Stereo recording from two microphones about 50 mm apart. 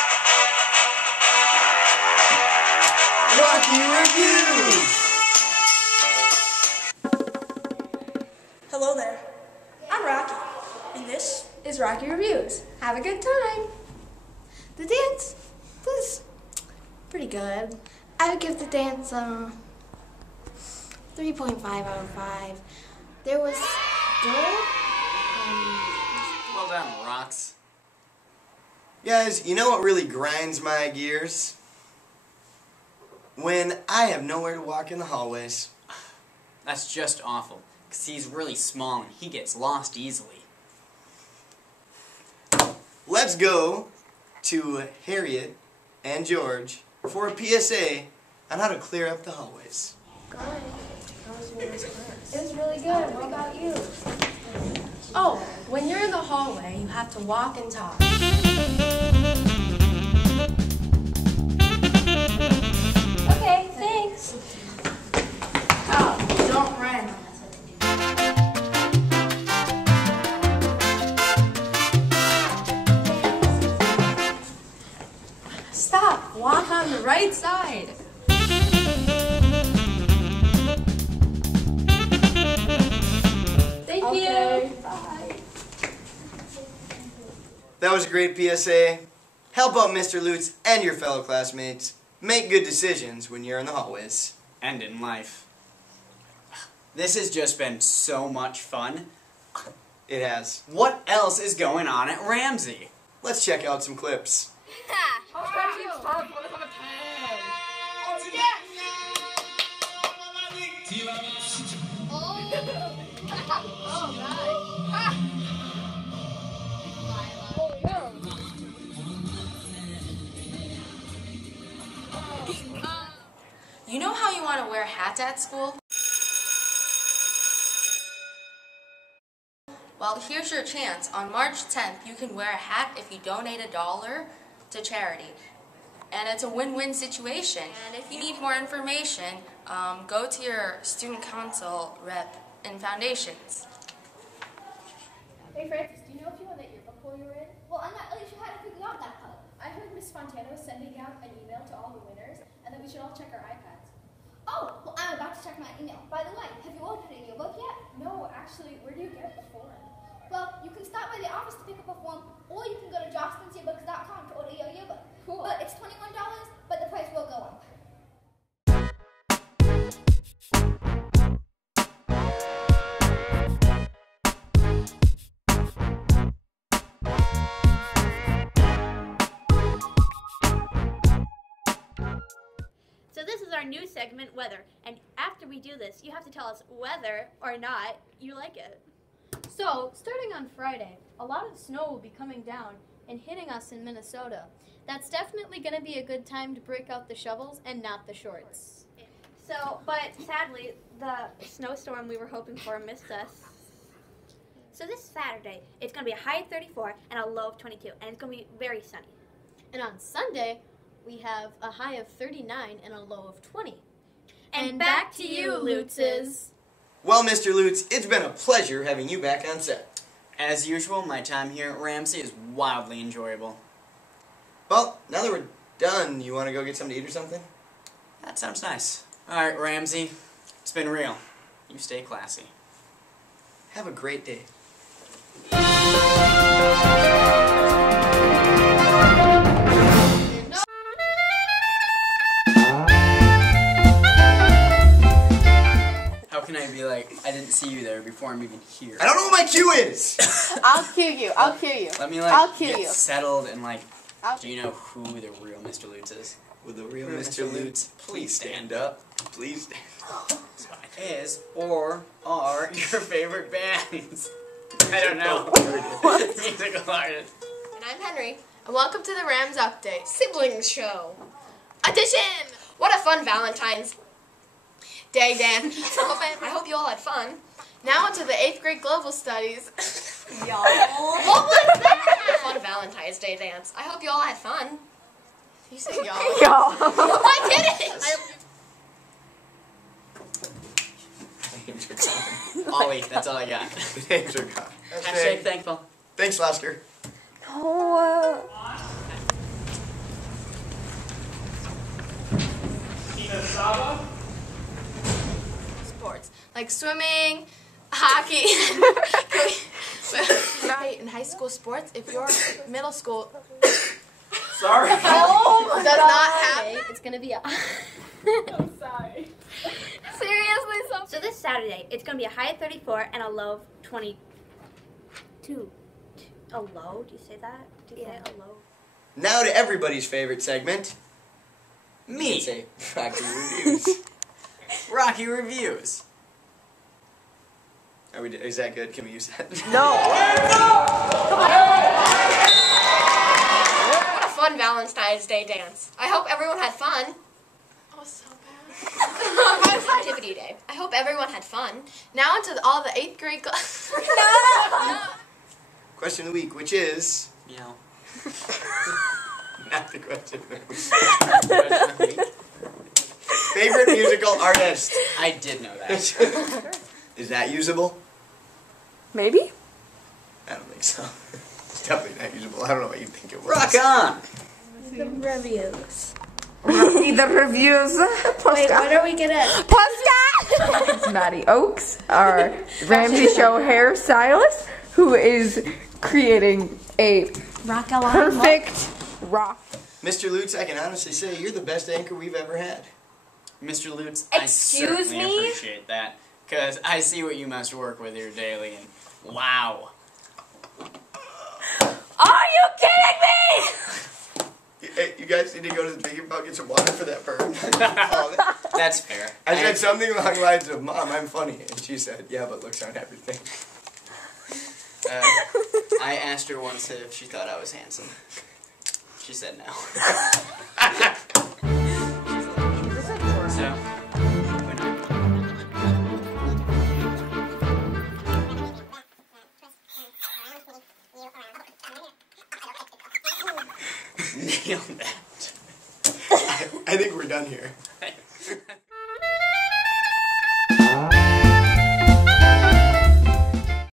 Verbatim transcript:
Rocky Reviews! Hello there, I'm Rocky, and this is Rocky Reviews. Have a good time. The dance was pretty good. I would give the dance a three point five out of five. There was good. Um, well done, Rocks. Guys, you know what really grinds my gears? When I have nowhere to walk in the hallways. That's just awful, because he's really small and he gets lost easily. Let's go to Harriet and George for a P S A on how to clear up the hallways. Good. How was your class? It was really good. What about you? Oh, when you're in the hallway, you have to walk and talk. Okay, thanks. Oh, don't run. Stop. Walk on the right side. Thank okay. you. Bye. That was a great P S A. Help out Mister Lutz and your fellow classmates. Make good decisions when you're in the hallways. And in life. This has just been so much fun. It has. What else is going on at Ramsey? Let's check out some clips. You know how you want to wear hats at school? Well, here's your chance. On March tenth, you can wear a hat if you donate a dollar to charity. And it's a win-win situation. And if you need more information, um, go to your student council rep in foundations. Hey Francis, do you know if you won that yearbook poll you were in? Well, I'm not really sure how to figure out that poll. I heard Miss Fontana was sending out an email to all the winners, and that we should all check our iPads. Oh, well, I'm about to check my email. By the way, have you opened a yearbook yet? No, actually, where do you get the form? Well, you can stop by the office to pick up a form, or you can go to jostens yearbooks dot com to order your yearbook. Cool. But it's twenty-one dollars, but the price will go up. So this is our new segment, Weather. And after we do this, you have to tell us whether or not you like it. So, starting on Friday, a lot of snow will be coming down and hitting us in Minnesota. That's definitely going to be a good time to break out the shovels and not the shorts. So, but sadly, the snowstorm we were hoping for missed us. So this Saturday, it's going to be a high of thirty-four and a low of twenty-two, and it's going to be very sunny. And on Sunday, we have a high of thirty-nine and a low of twenty. And, and back, back to you, Lutzes. Well, Mister Lutz, it's been a pleasure having you back on set. As usual, my time here at Ramsey is wildly enjoyable. Well, now that we're done, you want to go get something to eat or something? That sounds nice. Alright, Ramsey, it's been real. You stay classy. Have a great day. How can I be like, I didn't see you there before I'm even here? I don't know what my cue is! I'll cue you, I'll cue you. Let me like I'll cue get you. settled and like, I'll do you know who the real Mister Lutz is? Will the real Mister Lutz please stand up? Please stand up. Is or are your favorite bands? I don't know. Musical artist. And I'm Henry, and welcome to the Rams Update Siblings Show Edition! What a fun Valentine's Day dance. I hope you all had fun. Now onto the eighth grade global studies. Y'all. What was that? Fun Valentine's Day dance. I hope you all had fun. You said y'all. Y'all. I didn't. I Ollie, that's all I got. The names are gone. Hashtag thankful. Thanks, Lasker. Oh. Uh... Sports like swimming, hockey. Right in high school sports, if you're middle school. Sorry. Oh, does not happen. It's gonna be a. I'm sorry. Seriously, so. So this Saturday, it's gonna be a high of thirty-four and a low of twenty-two. A low? Do you say that? Do you yeah. say a low? Now to everybody's favorite segment. Me. Say Rocky Reviews. Rocky Reviews. Are we? Is that good? Can we use that? No. What a fun Valentine's Day dance. I hope everyone had fun. Oh, so bad. Activity Day. I hope everyone had fun. Now into the, all the eighth grade. No. Question of the week, which is. Meow. Not the question of the week. Question of the week. Favorite musical artist. I did know that. Is that usable? Maybe. I don't think so. It's definitely not usable. I don't know what you think it was. Rock on! The reviews. The reviews. Wait, what are we gonna... Posca! Maddie Oaks, our Ramsey Show hairstylist, who is creating a rock perfect rock. Mister Lutz, I can honestly say you're the best anchor we've ever had. Mister Lutz, I certainly me? appreciate that, because I see what you must work with here daily, and wow. Are you kidding me? Hey, you guys need to go to the drinking pub and get some water for that bird. Oh, that's fair. I said I something along the lines of, Mom, I'm funny, and she said, yeah, but looks aren't everything. Uh, I asked her once if she thought I was handsome. She said no. So, nailed that. I, I think we're done here.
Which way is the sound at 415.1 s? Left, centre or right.
Right.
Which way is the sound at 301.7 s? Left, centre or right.
Centre.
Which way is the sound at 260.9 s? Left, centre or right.
Centre.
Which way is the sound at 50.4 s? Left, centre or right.
Centre.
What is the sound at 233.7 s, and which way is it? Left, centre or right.
Speech, centre.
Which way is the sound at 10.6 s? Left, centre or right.
Right.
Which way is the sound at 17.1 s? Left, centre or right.
Centre.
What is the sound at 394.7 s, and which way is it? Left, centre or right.
Speech, right.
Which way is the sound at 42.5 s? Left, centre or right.
Centre.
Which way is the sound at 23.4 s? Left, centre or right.
Centre.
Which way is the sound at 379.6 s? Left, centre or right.
Right.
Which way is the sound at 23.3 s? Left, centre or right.
Centre.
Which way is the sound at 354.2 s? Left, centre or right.
Left.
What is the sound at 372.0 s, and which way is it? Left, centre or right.
Speech, centre.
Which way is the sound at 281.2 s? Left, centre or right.
Centre.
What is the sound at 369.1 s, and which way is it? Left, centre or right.
Speech, right.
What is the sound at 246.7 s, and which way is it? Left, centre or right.
Speech, centre.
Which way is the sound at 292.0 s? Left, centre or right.
Right.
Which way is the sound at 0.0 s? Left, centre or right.
Left.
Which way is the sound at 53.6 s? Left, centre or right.
Centre.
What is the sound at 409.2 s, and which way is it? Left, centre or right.
Speech, centre.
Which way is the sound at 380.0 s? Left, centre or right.
Right.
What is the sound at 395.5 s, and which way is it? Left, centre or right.
A woman's voice, centre.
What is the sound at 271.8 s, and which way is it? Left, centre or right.
Speech, centre.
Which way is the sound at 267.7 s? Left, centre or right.
Centre.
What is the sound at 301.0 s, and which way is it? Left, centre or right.
Vehicle, centre.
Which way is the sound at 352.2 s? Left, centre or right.
Centre.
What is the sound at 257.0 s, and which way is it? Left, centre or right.
A woman's voice, centre.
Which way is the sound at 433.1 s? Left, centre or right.
Right.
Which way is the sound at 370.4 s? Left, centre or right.
Centre.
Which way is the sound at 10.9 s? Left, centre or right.
Centre.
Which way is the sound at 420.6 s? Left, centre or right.
Centre.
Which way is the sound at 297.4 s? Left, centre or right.
Right.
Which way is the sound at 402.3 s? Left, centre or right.
Right.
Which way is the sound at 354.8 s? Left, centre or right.
Centre.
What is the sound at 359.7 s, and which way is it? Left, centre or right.
Speech, centre.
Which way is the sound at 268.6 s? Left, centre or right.
Centre.